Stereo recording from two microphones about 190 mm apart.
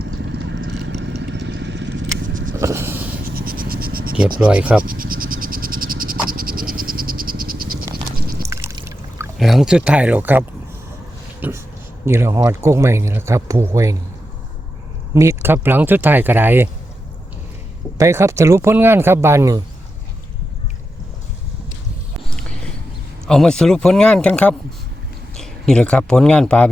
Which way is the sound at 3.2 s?
50° right (ahead or behind).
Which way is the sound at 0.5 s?
70° right (ahead or behind).